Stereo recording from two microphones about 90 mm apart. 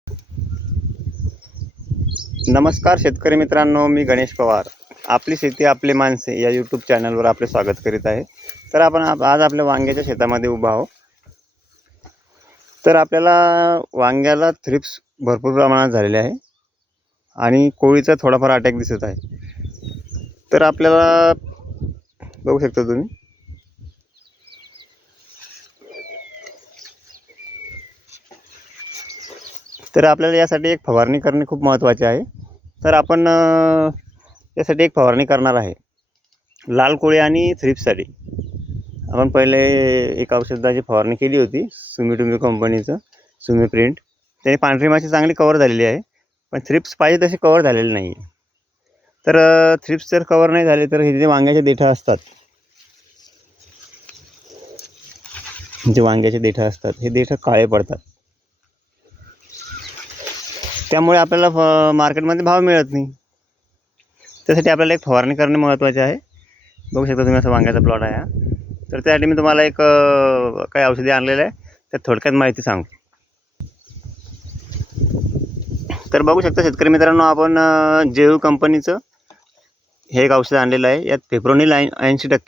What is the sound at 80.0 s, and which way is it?
Speech, centre (ahead or behind).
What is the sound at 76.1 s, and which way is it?
Speech, 5° left (ahead or behind).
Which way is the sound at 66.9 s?
15° left (ahead or behind).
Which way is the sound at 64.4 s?
Centre (ahead or behind).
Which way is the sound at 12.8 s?
25° right (ahead or behind).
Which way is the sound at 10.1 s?
15° right (ahead or behind).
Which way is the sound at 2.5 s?
15° right (ahead or behind).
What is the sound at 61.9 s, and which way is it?
A man's voice, 10° right (ahead or behind).